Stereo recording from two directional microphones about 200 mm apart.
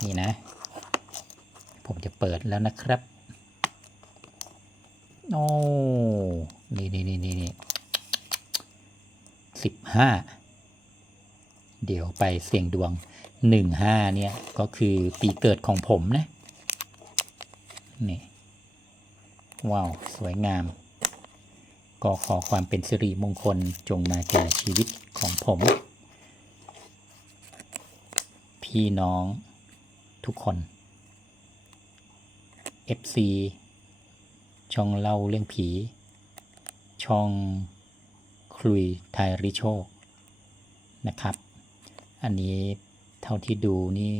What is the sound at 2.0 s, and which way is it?
Speech, 5° right (ahead or behind).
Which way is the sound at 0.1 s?
Centre (ahead or behind).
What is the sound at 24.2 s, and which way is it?
Speech, 30° left (ahead or behind).